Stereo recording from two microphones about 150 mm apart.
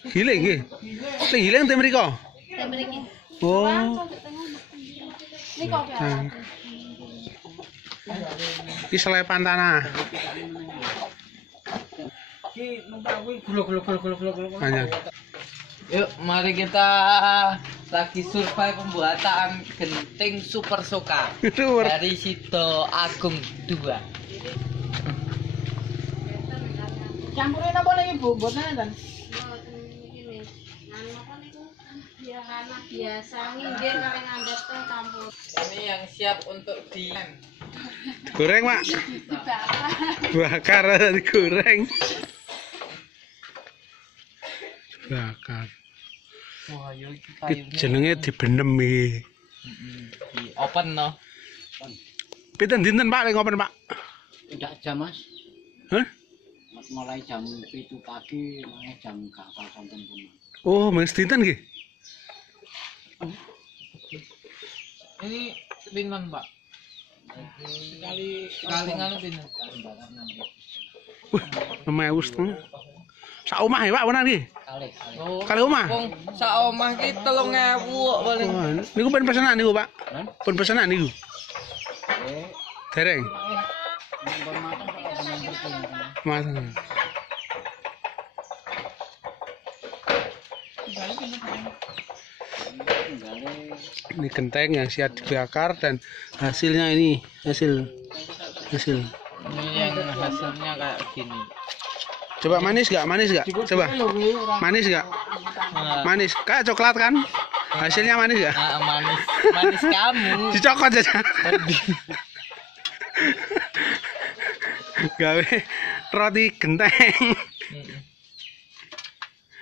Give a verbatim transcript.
Hiling ke? Hiling tem mriko. Tem mriki. Oh. Niko ya. Iki selepan tanah. Ki numpak kuwi gulung-gulung-gulung-gulung. Yuk, mari kita lagi survei pembuatan genting Super Soka dari Sido Agung dua. Campurin apa nih Ibu? Buatnya kan? Ini, anu apa nih Bu? Ya karena biasa ngindir kali ngandap tuh campur. Ini yang siap untuk di goreng Mak. Bakar dan digoreng. Bakar. Wah, yo iki jenenge dibenem iki. Heeh. Di open no. Pinten dinten Pak ning open Pak? Tidak jam Mas. Hah? Mulai jam tujuh pagi sampai jam gagal sampai rumah. Oh, Mas dinten nggih? Ini pinten, Pak? Sekali sekali ngene pinten? Wah, lima ribu setengah. Sak omah ya, Pak, menan nggih? Kali, kali. Oh, kali omah? Wong sak omah ki telung ewu kok paling. Oh, niku pun pesanan niku, Pak? Pun pesanan niku. Eh, dereng. Mas. Ini genteng yang siap dibakar dan hasilnya ini hasil hasil. Ini yang hasilnya kayak gini. Coba manis gak? Manis gak? Coba. Manis gak? Manis. Kayak coklat kan? Hasilnya manis gak? Ah, manis. Manis kamu. Dicokot aja. Gawe roti genteng.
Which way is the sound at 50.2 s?
45° left (ahead or behind).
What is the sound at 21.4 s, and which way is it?
Speech, 5° right (ahead or behind).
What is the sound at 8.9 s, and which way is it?
Speech, 10° right (ahead or behind).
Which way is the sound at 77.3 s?
35° right (ahead or behind).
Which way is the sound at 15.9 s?
45° left (ahead or behind).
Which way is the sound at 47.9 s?
5° right (ahead or behind).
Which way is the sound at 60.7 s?
15° right (ahead or behind).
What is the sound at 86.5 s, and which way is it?
Speech, 45° left (ahead or behind).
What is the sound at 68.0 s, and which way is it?
Speech, 30° right (ahead or behind).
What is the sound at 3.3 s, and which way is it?
Speech, 15° left (ahead or behind).